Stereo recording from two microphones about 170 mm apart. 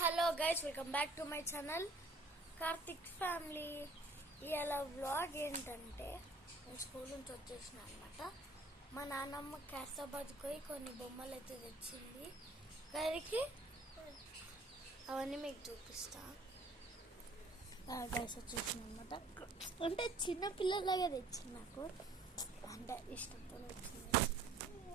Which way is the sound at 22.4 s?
20° left (ahead or behind).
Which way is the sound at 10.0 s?
Centre (ahead or behind).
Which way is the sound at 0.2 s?
5° left (ahead or behind).